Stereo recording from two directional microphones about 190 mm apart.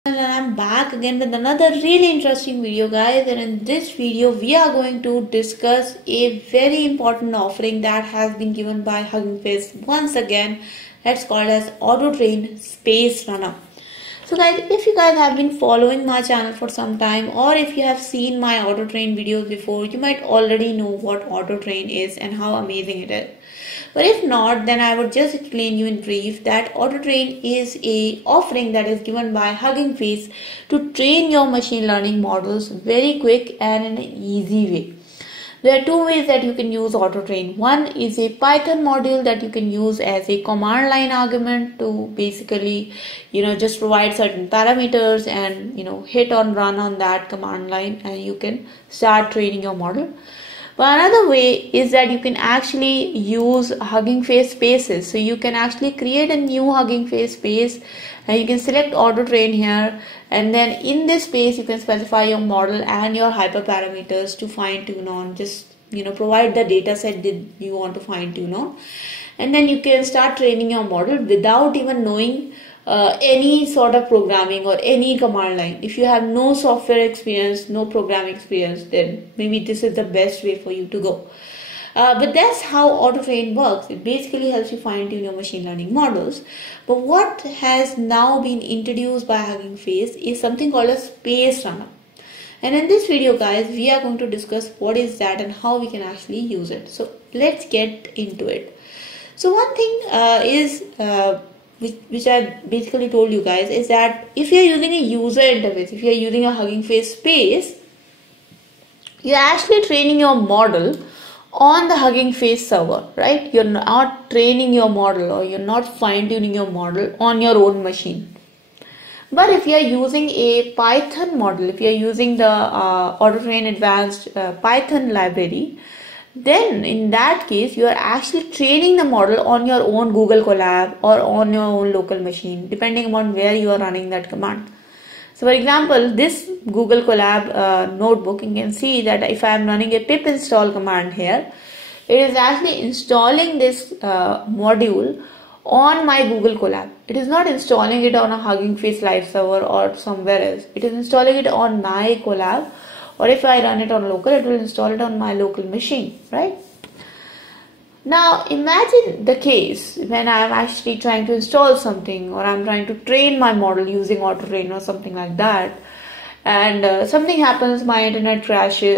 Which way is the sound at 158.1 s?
20° left (ahead or behind).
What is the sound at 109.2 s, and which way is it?
A woman's voice, 15° left (ahead or behind).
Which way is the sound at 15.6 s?
40° left (ahead or behind).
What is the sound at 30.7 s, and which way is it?
A woman's voice, 30° left (ahead or behind).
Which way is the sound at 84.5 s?
45° left (ahead or behind).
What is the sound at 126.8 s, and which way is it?
A woman's voice, 15° left (ahead or behind).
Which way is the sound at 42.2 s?
25° left (ahead or behind).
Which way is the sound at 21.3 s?
45° left (ahead or behind).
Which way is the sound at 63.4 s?
40° left (ahead or behind).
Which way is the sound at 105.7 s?
45° left (ahead or behind).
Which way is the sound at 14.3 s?
20° left (ahead or behind).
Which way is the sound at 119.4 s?
15° left (ahead or behind).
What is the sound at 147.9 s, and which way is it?
A child's voice, 15° left (ahead or behind).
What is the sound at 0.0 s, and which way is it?
A woman's voice, 45° left (ahead or behind).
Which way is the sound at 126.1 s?
15° left (ahead or behind).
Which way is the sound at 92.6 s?
45° left (ahead or behind).